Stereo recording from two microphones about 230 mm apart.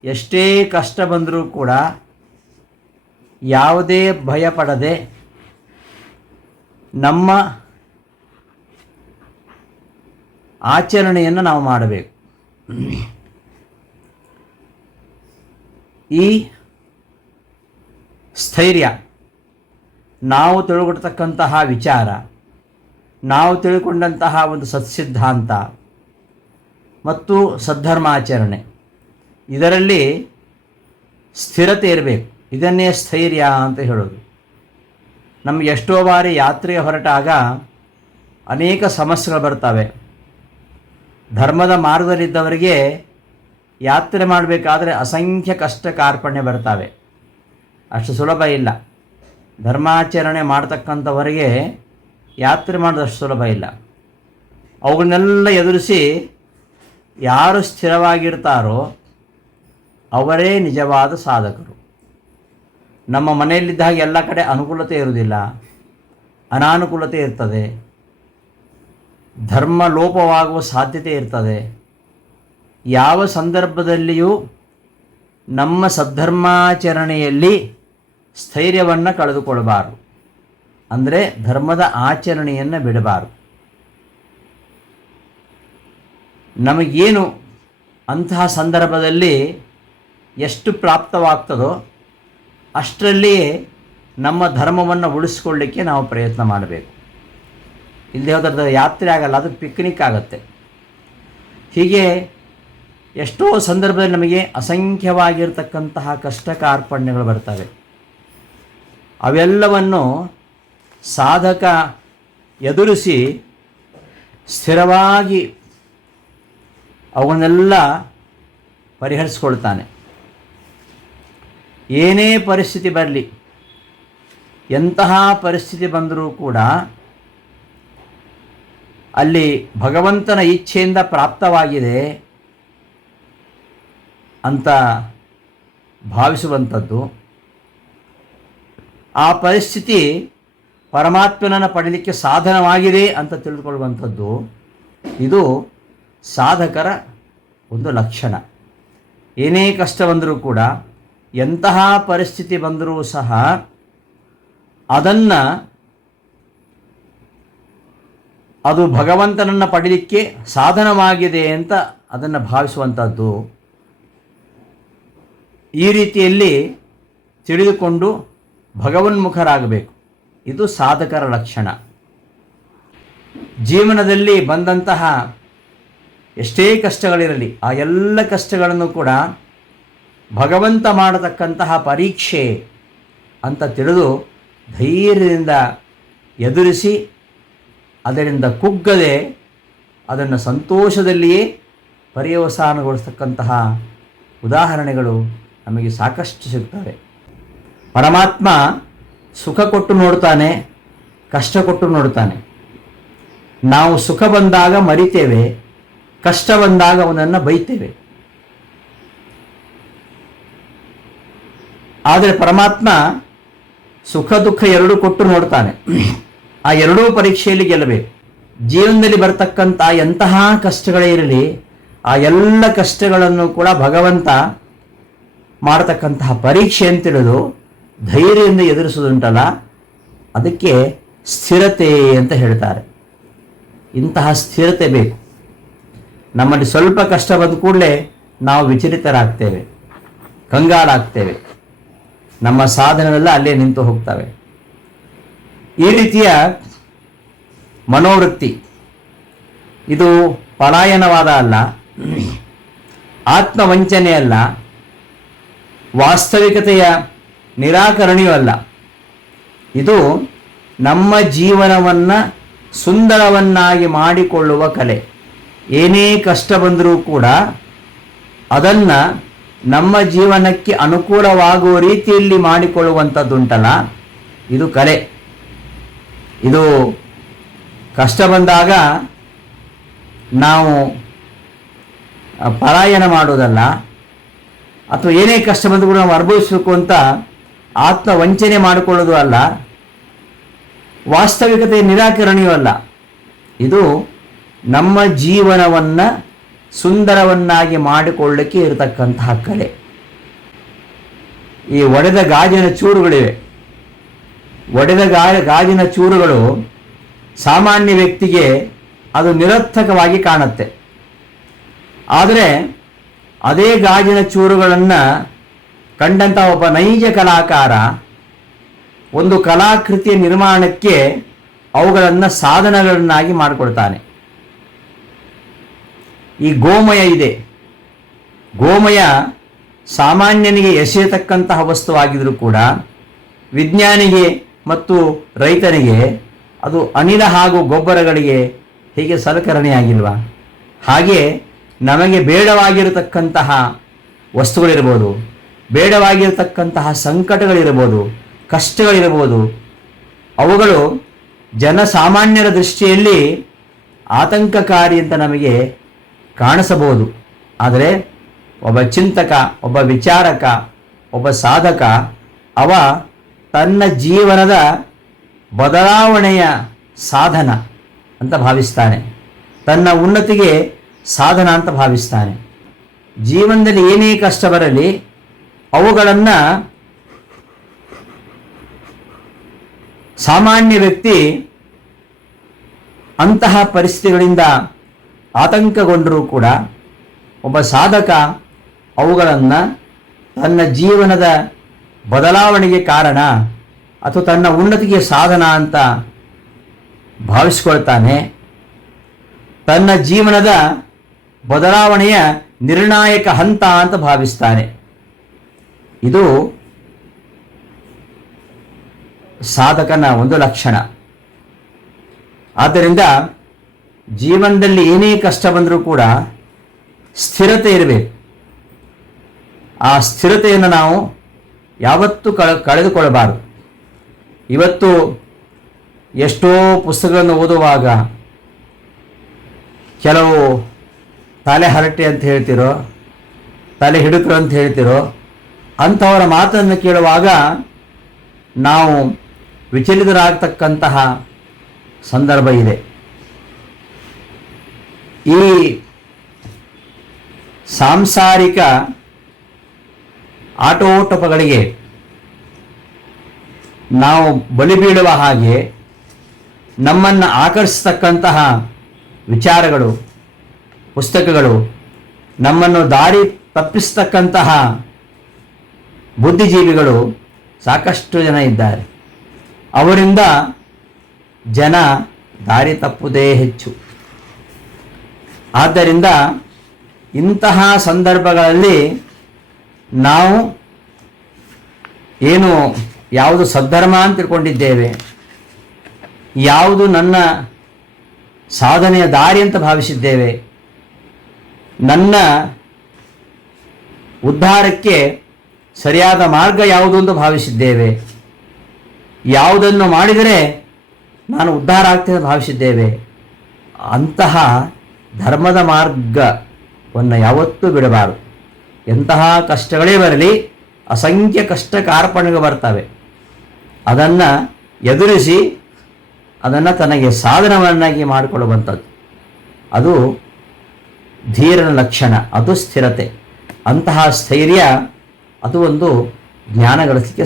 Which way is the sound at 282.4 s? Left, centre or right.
Centre.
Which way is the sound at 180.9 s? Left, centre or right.
Centre.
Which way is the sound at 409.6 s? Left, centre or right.
Centre.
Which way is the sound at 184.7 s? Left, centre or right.
Centre.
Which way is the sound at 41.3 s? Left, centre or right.
Centre.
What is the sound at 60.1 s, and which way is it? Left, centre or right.
A man's voice, centre.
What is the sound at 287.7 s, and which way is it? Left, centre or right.
A man's voice, centre.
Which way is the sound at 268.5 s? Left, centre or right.
Centre.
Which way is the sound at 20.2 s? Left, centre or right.
Centre.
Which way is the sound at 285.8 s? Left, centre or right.
Centre.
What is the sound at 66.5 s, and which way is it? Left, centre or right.
A man's voice, centre.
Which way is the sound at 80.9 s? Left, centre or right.
Centre.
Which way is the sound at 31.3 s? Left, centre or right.
Centre.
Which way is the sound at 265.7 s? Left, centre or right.
Centre.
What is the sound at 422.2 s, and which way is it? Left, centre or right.
Speech, centre.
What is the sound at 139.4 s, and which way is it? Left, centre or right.
Speech, centre.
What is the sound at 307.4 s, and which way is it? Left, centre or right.
A man's voice, centre.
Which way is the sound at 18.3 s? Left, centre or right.
Centre.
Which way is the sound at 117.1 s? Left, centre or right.
Centre.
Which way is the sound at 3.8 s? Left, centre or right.
Centre.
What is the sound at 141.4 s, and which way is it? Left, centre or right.
Speech, centre.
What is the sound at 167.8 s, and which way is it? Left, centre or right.
Speech, centre.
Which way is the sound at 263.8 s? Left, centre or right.
Centre.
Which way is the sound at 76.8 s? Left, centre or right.
Centre.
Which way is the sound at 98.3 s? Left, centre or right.
Centre.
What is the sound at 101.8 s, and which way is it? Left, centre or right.
Speech, centre.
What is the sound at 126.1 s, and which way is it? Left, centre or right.
A man's voice, centre.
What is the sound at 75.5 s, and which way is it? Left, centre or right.
Speech, centre.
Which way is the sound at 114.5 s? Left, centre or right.
Centre.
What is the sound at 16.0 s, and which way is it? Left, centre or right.
Speech, centre.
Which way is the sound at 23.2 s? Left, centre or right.
Centre.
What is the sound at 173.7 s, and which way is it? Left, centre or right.
Speech, centre.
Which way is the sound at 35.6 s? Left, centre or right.
Centre.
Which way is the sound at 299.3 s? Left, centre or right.
Centre.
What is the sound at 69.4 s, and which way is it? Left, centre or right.
A man's voice, centre.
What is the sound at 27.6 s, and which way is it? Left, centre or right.
A man's voice, centre.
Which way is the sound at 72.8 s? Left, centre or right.
Centre.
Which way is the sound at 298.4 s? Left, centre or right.
Centre.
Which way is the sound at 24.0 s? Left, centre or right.
Centre.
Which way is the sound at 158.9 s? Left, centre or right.
Centre.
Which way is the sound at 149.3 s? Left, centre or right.
Centre.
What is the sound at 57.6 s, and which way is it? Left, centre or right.
A man's voice, centre.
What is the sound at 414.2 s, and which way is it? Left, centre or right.
A man's voice, centre.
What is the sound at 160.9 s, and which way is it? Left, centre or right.
Speech, centre.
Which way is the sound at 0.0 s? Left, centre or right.
Centre.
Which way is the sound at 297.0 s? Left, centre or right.
Centre.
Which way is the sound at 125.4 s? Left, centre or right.
Centre.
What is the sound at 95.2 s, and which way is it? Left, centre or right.
Speech, centre.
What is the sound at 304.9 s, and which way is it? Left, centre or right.
A man's voice, centre.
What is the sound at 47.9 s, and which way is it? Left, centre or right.
A man's voice, centre.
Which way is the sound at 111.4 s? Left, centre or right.
Centre.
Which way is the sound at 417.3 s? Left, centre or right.
Centre.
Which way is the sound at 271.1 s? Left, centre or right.
Centre.